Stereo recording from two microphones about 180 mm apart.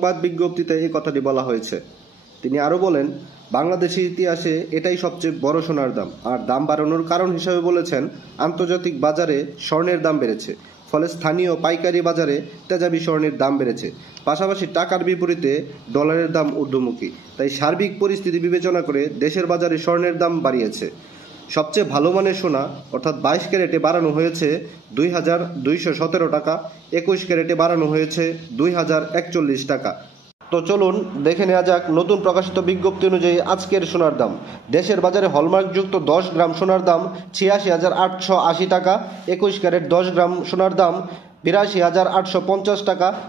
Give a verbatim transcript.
সংবাদ বিজ্ঞপ্তিতে এই কথাটি বলা হয়েছে। তিনি আরও বলেন, বাংলাদেশের ইতিহাসে এটাই সবচেয়ে বড় সোনার দাম, আর দাম বাড়ানোর কারণ হিসাবে বলেছেন আন্তর্জাতিক বাজারে স্বর্ণের দাম বেড়েছে, ফলে স্থানীয় পাইকারি বাজারে তেজাবি স্বর্ণের দাম বেড়েছে। পাশাপাশি টাকার বিপরীতে ডলারের দাম ঊর্ধ্বমুখী, তাই সার্বিক পরিস্থিতি বিবেচনা করে দেশের বাজারে স্বর্ণের দাম বাড়িয়েছে। সবচেয়ে ভালো মানের সোনা অর্থাৎ বাইশ ক্যারেটে বাড়ানো হয়েছে দুই হাজার দুইশো সতেরো টাকা, একুশ ক্যারেটে বাড়ানো হয়েছে দুই হাজার একচল্লিশ টাকা। তো চলুন দেখে নেওয়া যাক নতুন প্রকাশিত বিজ্ঞপ্তি অনুযায়ী আজকের সোনার দাম। দেশের বাজারে হলমার্কযুক্ত দশ গ্রাম সোনার দাম ছিয়াশি হাজার আটশো আশি টাকা, একুশ ক্যারেট দশ গ্রাম সোনার দাম বিরাশি হাজার আটশো পঞ্চাশ টাকা,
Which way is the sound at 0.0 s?
15° right (ahead or behind).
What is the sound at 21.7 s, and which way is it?
A man's voice, 15° right (ahead or behind).